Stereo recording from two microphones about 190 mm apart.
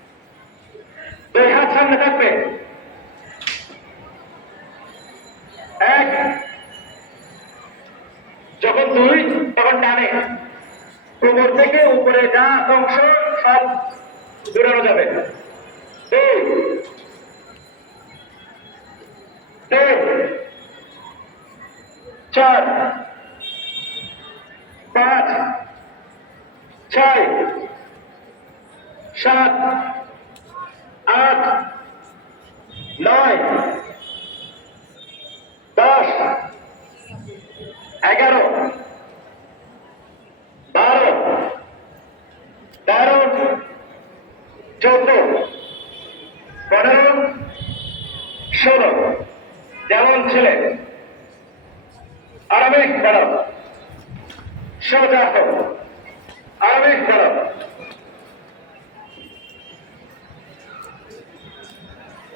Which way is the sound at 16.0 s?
60° left (ahead or behind).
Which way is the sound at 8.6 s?
50° left (ahead or behind).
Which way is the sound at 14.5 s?
60° left (ahead or behind).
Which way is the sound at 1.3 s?
55° left (ahead or behind).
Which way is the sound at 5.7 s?
65° left (ahead or behind).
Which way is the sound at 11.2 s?
70° left (ahead or behind).